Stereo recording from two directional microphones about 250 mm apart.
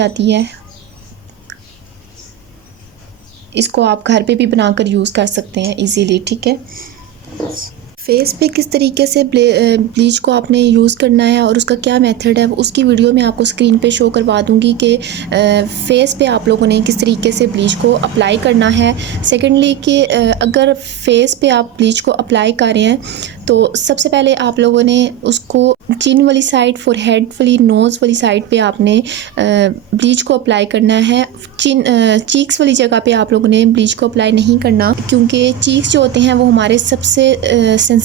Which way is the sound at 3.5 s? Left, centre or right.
Right.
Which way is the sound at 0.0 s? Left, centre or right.
Right.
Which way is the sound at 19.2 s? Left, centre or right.
Right.